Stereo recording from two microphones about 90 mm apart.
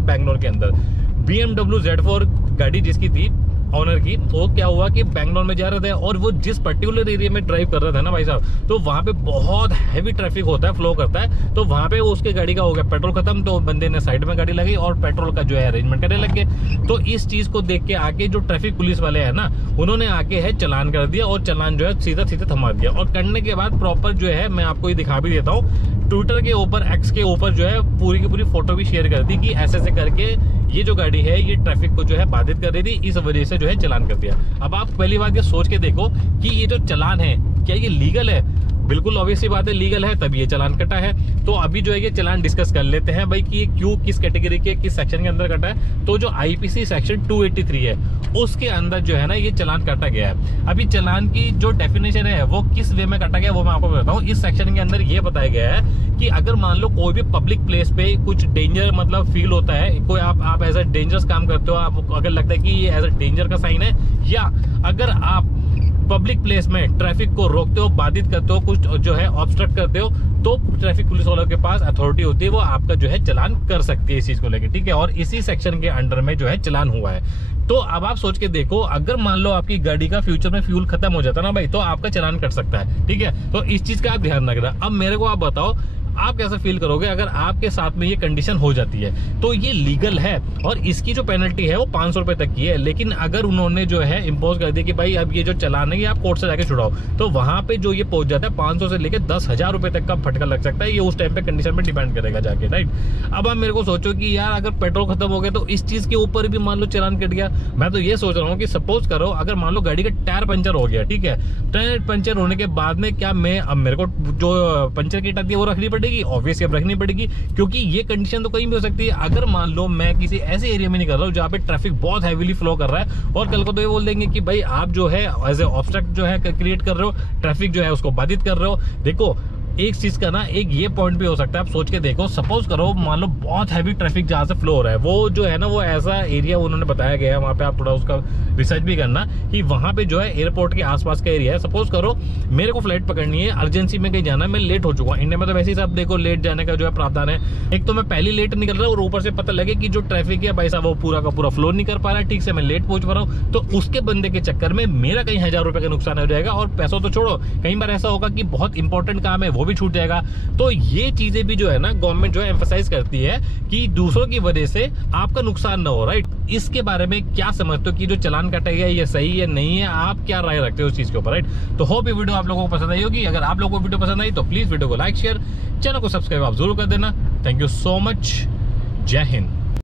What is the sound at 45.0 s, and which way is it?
Speech, 20° left (ahead or behind).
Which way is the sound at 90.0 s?
20° left (ahead or behind).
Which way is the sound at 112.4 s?
25° left (ahead or behind).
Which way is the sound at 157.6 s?
25° left (ahead or behind).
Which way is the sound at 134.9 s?
20° left (ahead or behind).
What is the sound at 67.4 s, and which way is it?
Speech, 20° left (ahead or behind).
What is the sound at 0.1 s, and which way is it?
Speech, 20° left (ahead or behind).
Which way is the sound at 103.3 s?
20° left (ahead or behind).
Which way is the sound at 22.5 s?
20° left (ahead or behind).